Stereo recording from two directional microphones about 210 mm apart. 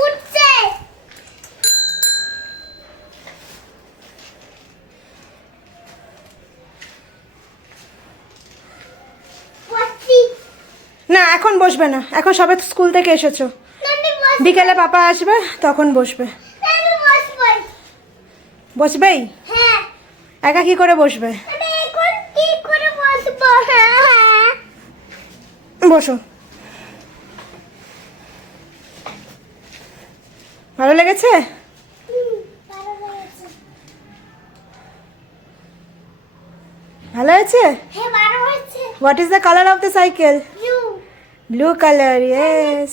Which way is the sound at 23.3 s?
5° right (ahead or behind).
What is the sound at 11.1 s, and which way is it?
Speech, 5° right (ahead or behind).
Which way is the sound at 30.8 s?
5° right (ahead or behind).